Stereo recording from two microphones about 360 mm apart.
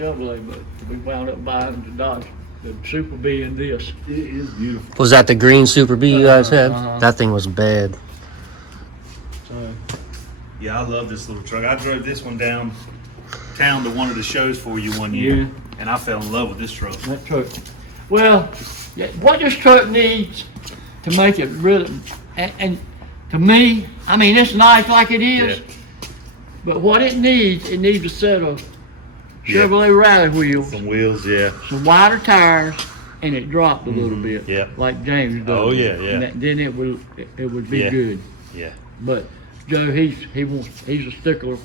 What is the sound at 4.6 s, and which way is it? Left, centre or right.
Speech, centre.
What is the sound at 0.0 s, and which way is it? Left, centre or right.
A man's voice, right.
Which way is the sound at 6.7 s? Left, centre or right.
Right.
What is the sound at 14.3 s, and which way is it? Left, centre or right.
Speech, right.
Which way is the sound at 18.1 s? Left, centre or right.
Right.